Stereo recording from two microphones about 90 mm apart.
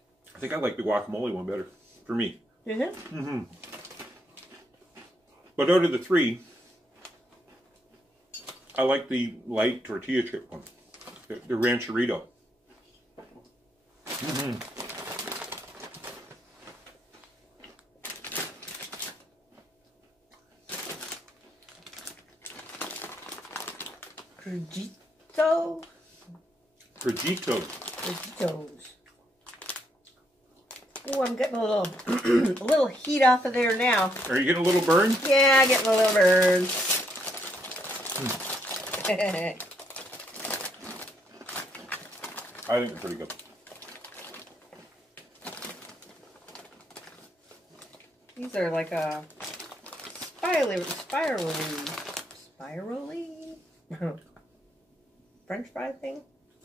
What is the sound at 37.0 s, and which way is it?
Crumpling, 20° left (ahead or behind).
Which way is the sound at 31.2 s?
10° left (ahead or behind).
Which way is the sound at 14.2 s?
55° right (ahead or behind).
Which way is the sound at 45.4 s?
15° left (ahead or behind).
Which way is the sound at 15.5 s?
25° right (ahead or behind).